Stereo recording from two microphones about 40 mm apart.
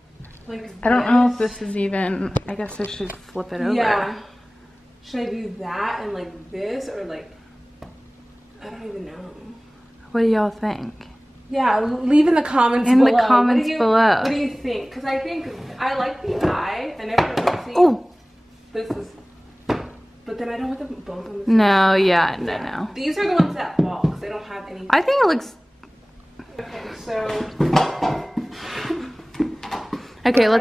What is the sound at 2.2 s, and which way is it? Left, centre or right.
A woman's voice, centre.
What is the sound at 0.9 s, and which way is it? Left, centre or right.
Speech, centre.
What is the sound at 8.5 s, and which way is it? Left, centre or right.
A woman's voice, centre.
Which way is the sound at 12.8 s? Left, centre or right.
Centre.